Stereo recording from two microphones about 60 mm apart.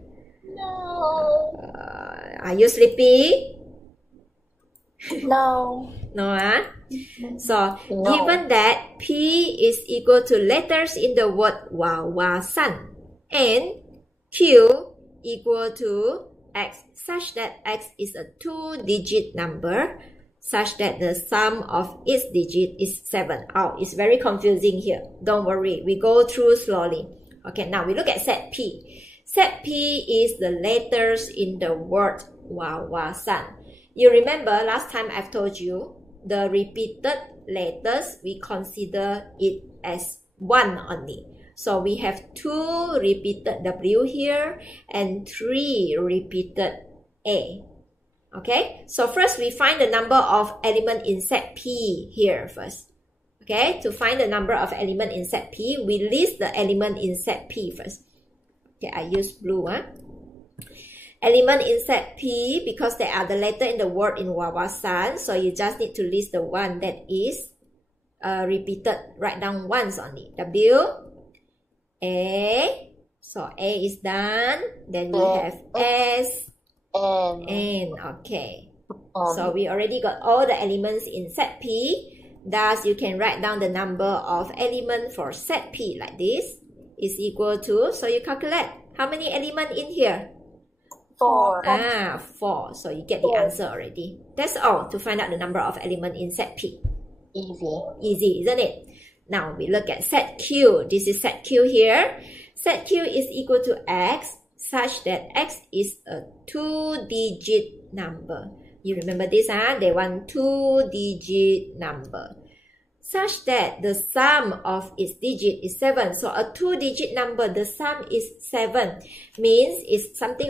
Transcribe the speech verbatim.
No. Uh, are you sleepy? No. No, huh? So, no. Given that P is equal to letters in the word wawasan and Q equal to X such that X is a two-digit number such that the sum of its digit is seven. Oh, it's very confusing here. Don't worry, we go through slowly. Okay, now we look at set P. Set P is the letters in the word wawasan. You remember last time I've told you the repeated letters, we consider it as one only. So we have two repeated W here and three repeated A. Okay, so first we find the number of element in set P here first. Okay, to find the number of element in set P, we list the element in set P first. Okay, I use blue. Huh? Element in set P, because they are the letter in the word in wawasan, so you just need to list the one that is uh, repeated. Write down once only. W, A, so A is done. Then we have S, um, N. Okay, um, so we already got all the elements in set P. Thus, you can write down the number of elements for set P like this is equal to, so you calculate how many elements in here? Four. Ah, four. So you get the four. Answer already. That's all to find out the number of elements in set P. Easy. Easy, isn't it? Now we look at set Q. This is set Q here. Set Q is equal to X such that X is a two-digit number. You remember this, huh? They want two-digit number. Such that the sum of its digit is seven. So a two-digit number, the sum is seven. Means it's something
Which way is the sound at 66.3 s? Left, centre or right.
Right.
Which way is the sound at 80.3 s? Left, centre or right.
Right.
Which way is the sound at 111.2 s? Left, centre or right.
Right.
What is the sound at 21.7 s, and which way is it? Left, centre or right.
Child singing, centre.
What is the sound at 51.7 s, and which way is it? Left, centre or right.
A woman's voice, right.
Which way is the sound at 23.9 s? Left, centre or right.
Right.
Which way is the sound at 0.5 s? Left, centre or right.
Centre.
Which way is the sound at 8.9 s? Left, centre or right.
Centre.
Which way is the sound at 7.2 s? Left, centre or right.
Right.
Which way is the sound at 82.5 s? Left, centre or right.
Right.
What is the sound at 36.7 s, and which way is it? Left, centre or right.
A woman's voice, centre.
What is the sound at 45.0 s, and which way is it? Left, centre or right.
A woman's voice, centre.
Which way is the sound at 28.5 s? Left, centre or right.
Centre.